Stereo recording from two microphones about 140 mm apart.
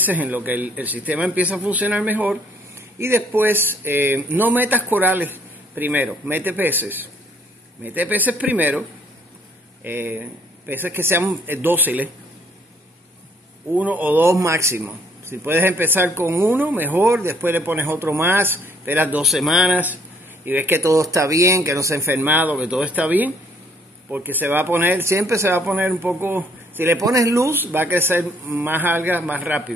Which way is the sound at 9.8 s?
15° right (ahead or behind).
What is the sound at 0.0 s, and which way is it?
Speech, 10° right (ahead or behind).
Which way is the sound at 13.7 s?
10° right (ahead or behind).